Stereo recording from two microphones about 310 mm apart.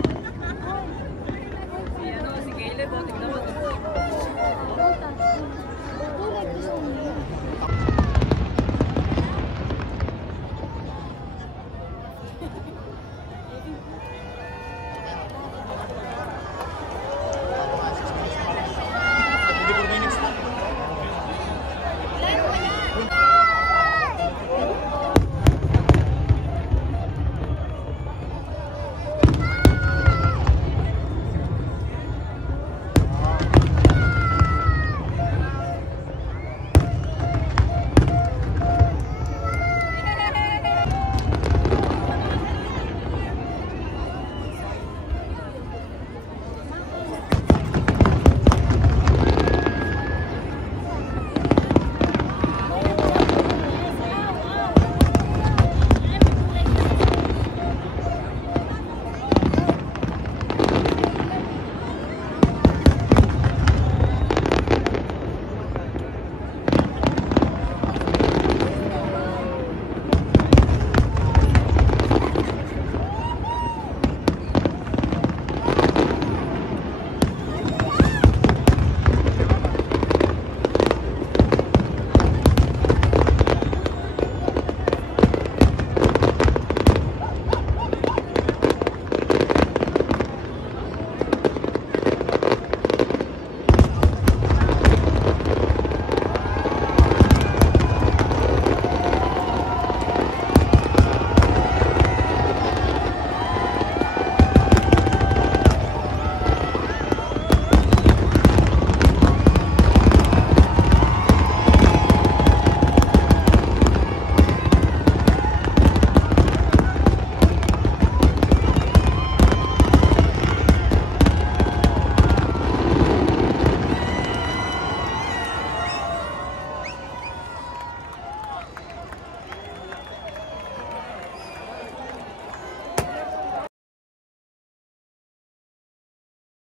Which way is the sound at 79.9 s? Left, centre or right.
Centre.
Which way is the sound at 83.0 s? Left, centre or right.
Centre.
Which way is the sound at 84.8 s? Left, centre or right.
Centre.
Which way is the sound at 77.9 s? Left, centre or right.
Centre.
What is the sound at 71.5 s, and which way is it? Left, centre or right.
Music, centre.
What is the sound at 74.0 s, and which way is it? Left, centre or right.
Fireworks, centre.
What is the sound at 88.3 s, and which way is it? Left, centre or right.
Fireworks, centre.